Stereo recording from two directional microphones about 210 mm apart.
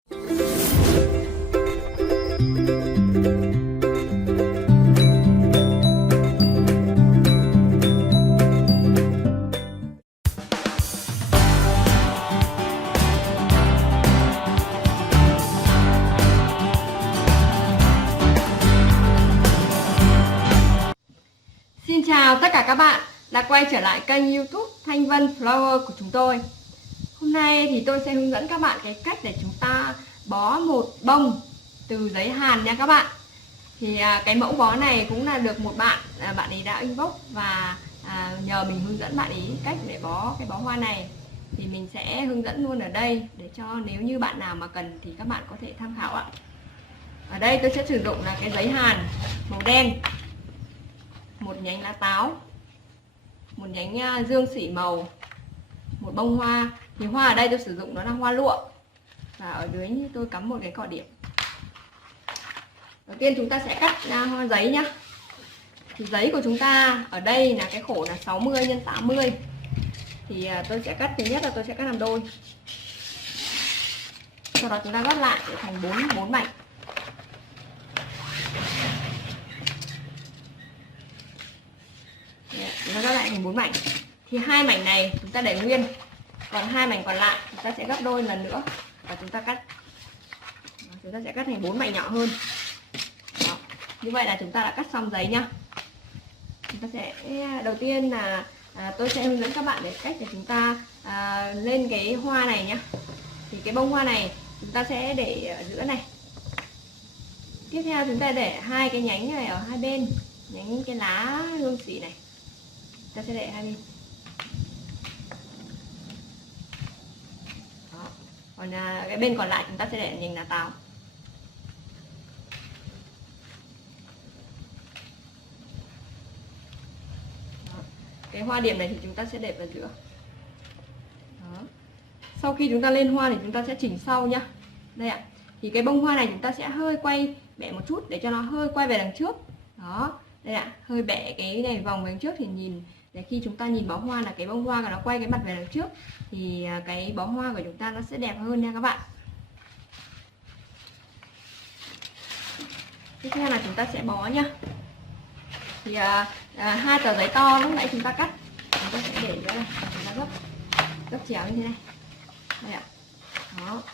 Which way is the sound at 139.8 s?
20° left (ahead or behind).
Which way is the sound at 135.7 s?
20° left (ahead or behind).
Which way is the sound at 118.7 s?
20° left (ahead or behind).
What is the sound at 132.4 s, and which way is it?
A woman's voice, 20° left (ahead or behind).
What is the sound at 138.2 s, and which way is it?
A woman's voice, 25° left (ahead or behind).